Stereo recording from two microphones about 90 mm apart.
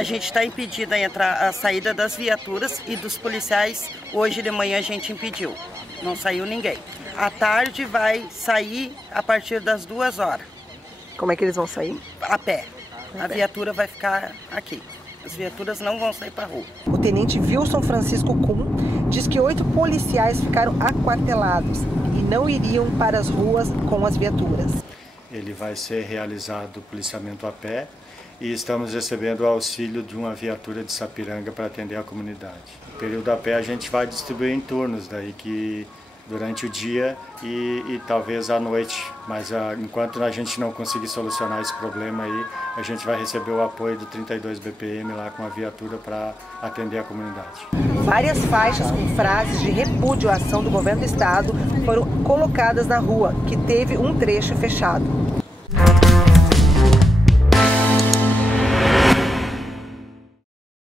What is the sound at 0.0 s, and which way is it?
Speech, 5° right (ahead or behind).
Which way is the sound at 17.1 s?
30° right (ahead or behind).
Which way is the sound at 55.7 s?
Centre (ahead or behind).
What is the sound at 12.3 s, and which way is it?
Speech, 5° right (ahead or behind).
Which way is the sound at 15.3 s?
5° right (ahead or behind).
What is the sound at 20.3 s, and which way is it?
Speech, 25° right (ahead or behind).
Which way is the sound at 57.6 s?
15° left (ahead or behind).